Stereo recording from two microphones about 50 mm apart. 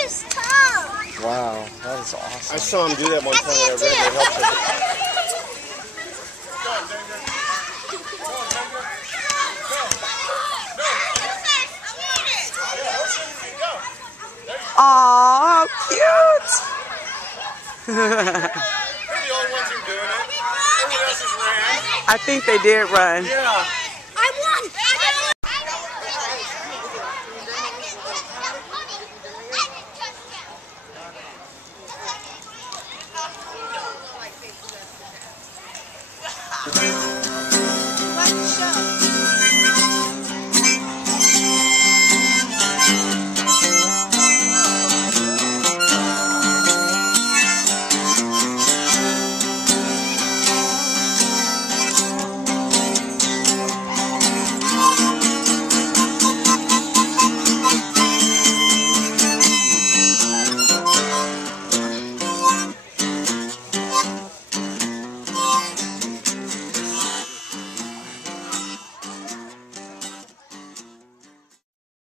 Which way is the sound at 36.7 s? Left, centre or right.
Left.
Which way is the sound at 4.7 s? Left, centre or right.
Left.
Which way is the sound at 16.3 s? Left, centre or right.
Left.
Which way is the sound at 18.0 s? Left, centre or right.
Left.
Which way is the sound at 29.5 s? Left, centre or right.
Centre.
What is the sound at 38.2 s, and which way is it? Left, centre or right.
Harmonica, left.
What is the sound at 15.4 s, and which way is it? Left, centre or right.
Speech, left.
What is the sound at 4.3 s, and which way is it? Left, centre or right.
Speech, left.